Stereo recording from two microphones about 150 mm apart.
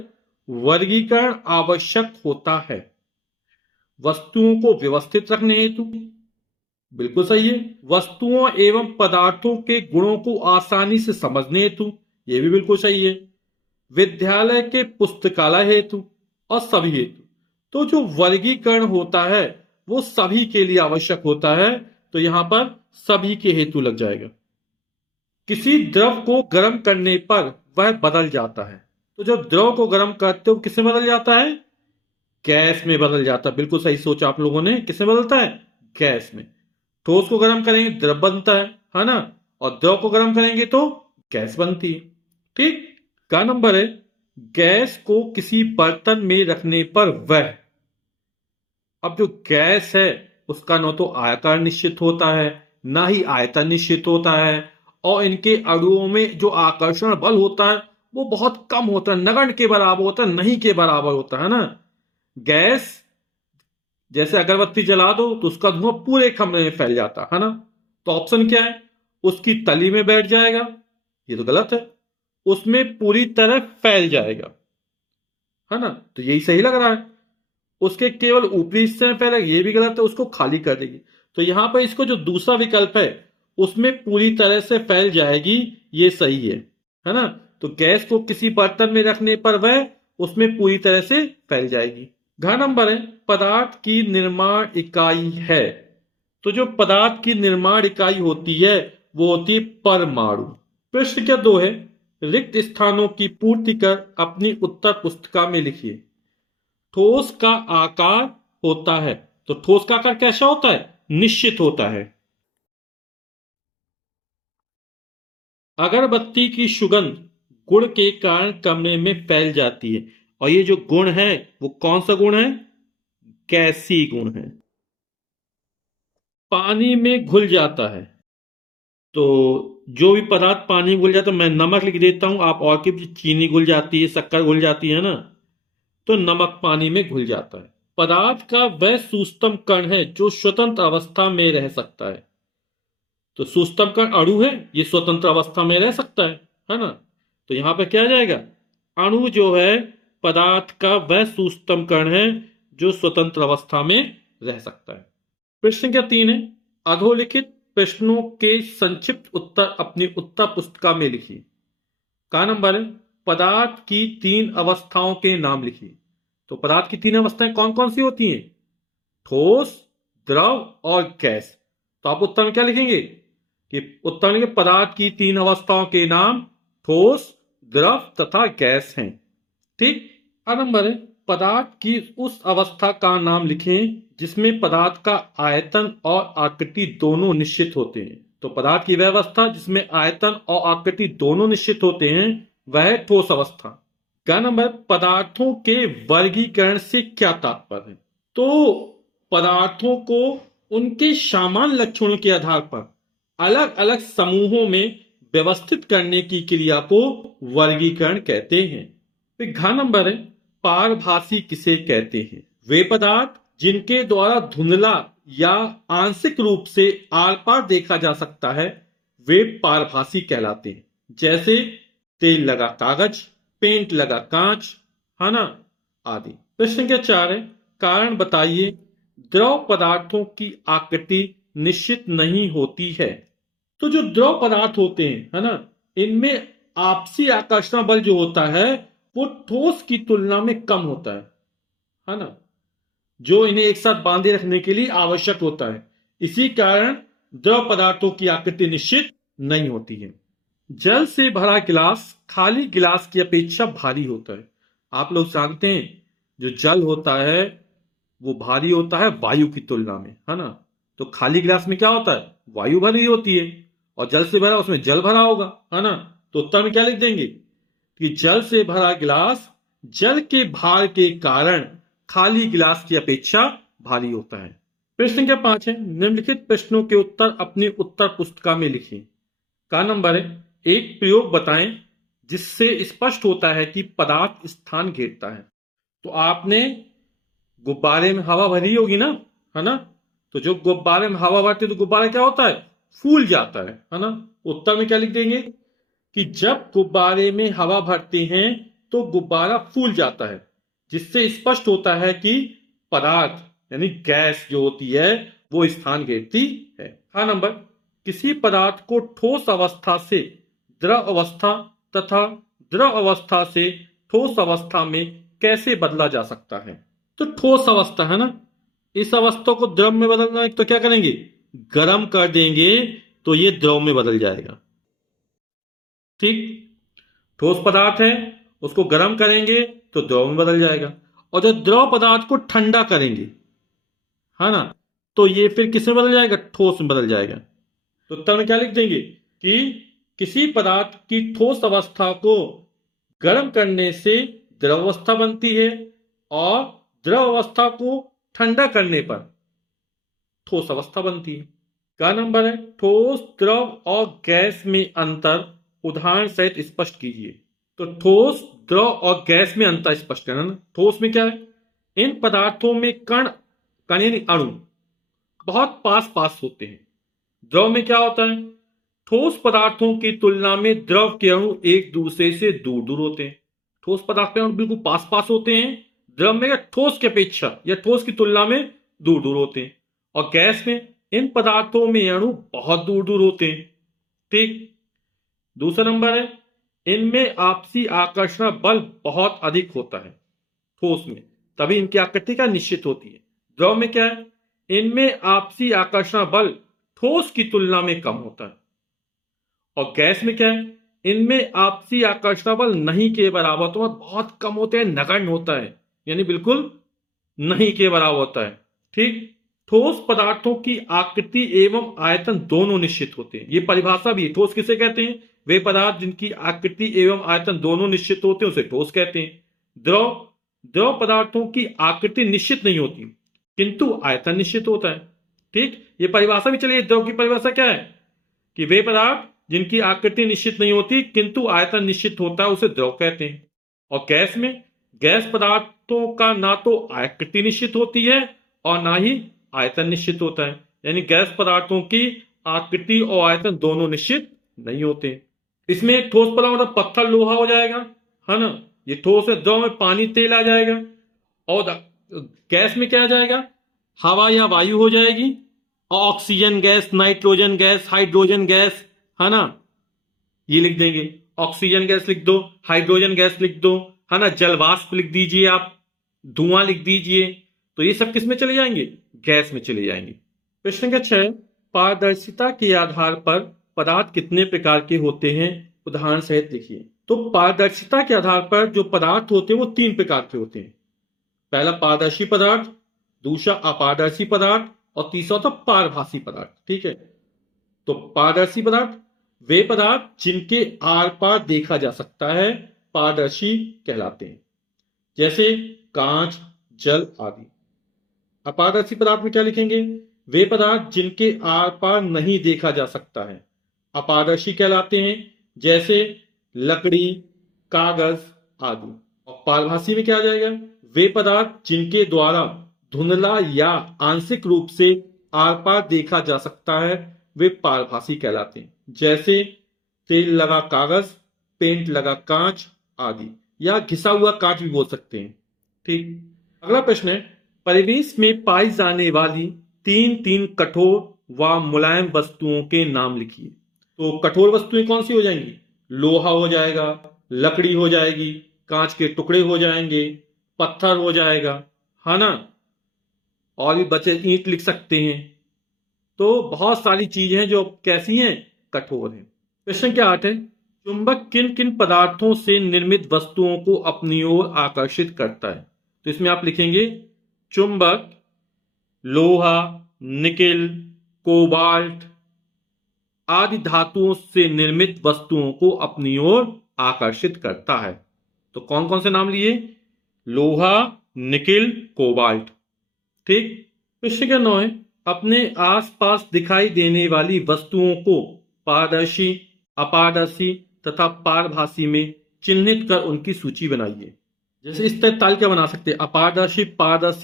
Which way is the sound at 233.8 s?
30° left (ahead or behind).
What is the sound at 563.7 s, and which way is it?
Speech, 15° left (ahead or behind).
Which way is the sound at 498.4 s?
25° left (ahead or behind).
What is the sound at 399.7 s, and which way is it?
Speech, 15° left (ahead or behind).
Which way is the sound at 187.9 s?
20° left (ahead or behind).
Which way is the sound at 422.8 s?
15° left (ahead or behind).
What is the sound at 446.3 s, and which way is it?
A man's voice, 15° left (ahead or behind).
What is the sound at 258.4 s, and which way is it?
Speech, 20° left (ahead or behind).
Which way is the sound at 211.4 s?
20° left (ahead or behind).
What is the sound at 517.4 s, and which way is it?
Speech, 25° left (ahead or behind).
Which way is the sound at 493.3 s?
30° left (ahead or behind).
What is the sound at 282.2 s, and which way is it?
A man's voice, 20° left (ahead or behind).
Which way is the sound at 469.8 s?
15° left (ahead or behind).